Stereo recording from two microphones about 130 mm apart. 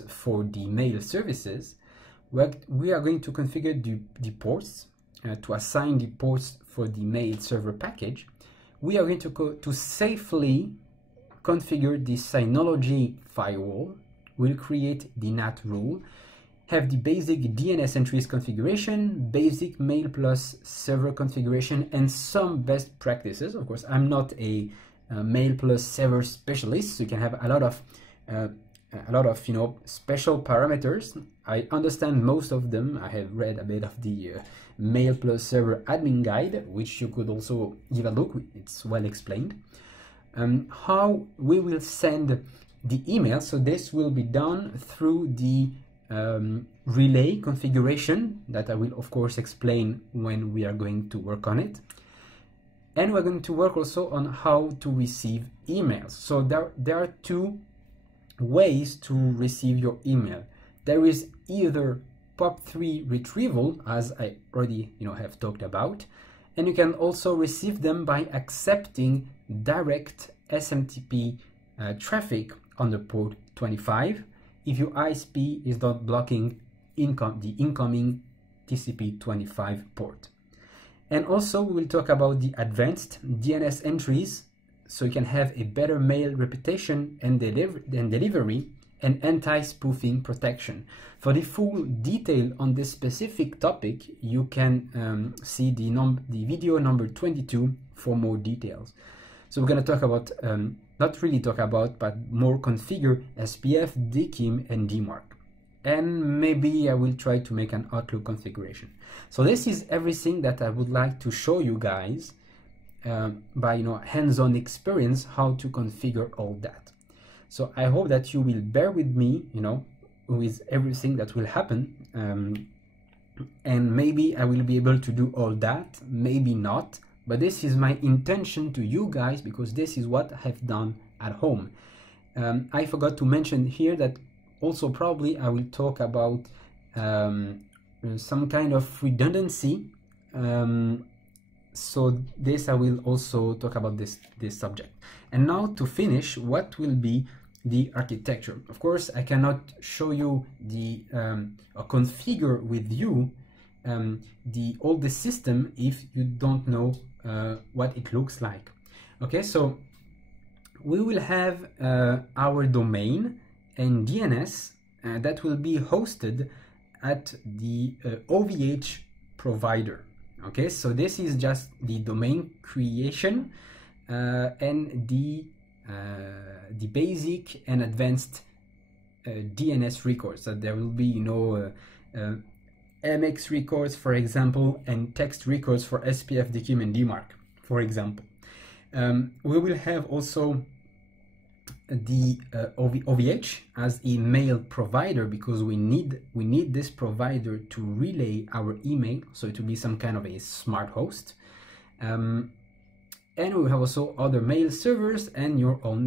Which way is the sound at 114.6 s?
25° right (ahead or behind).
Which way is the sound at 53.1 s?
20° right (ahead or behind).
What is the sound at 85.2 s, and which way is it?
Speech, 25° right (ahead or behind).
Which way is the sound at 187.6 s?
20° right (ahead or behind).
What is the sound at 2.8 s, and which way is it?
Speech, 35° right (ahead or behind).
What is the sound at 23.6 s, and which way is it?
Speech, 25° right (ahead or behind).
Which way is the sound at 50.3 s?
5° right (ahead or behind).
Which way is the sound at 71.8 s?
20° right (ahead or behind).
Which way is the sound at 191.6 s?
20° right (ahead or behind).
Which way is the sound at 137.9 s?
30° right (ahead or behind).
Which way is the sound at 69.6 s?
20° right (ahead or behind).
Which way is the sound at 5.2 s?
20° right (ahead or behind).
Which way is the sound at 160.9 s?
15° right (ahead or behind).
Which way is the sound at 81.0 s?
15° right (ahead or behind).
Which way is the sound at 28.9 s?
25° right (ahead or behind).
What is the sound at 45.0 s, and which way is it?
Speech, 25° right (ahead or behind).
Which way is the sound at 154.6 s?
20° right (ahead or behind).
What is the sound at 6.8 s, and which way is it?
Speech, 20° right (ahead or behind).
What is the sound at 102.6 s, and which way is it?
Speech, 25° right (ahead or behind).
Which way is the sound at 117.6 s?
25° right (ahead or behind).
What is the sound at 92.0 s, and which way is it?
Speech, 20° right (ahead or behind).